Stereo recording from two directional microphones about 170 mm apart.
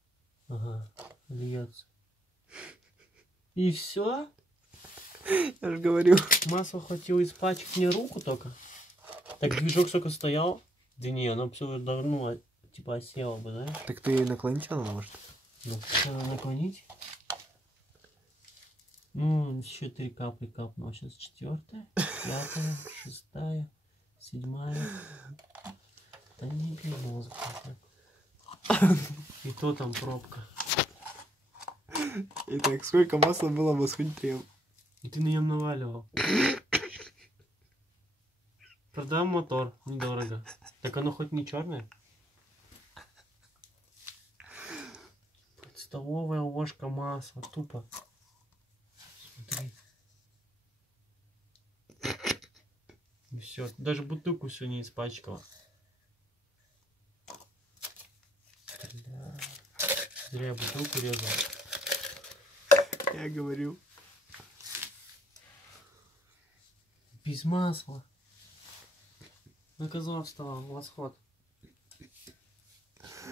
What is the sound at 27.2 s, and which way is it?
Speech, 10° right (ahead or behind).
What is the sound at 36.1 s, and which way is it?
Speech, 5° left (ahead or behind).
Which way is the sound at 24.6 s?
10° right (ahead or behind).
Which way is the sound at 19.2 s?
40° left (ahead or behind).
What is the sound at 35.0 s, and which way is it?
Speech, 25° right (ahead or behind).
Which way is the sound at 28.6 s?
10° left (ahead or behind).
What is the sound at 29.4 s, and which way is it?
Speech, 10° right (ahead or behind).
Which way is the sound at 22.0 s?
5° right (ahead or behind).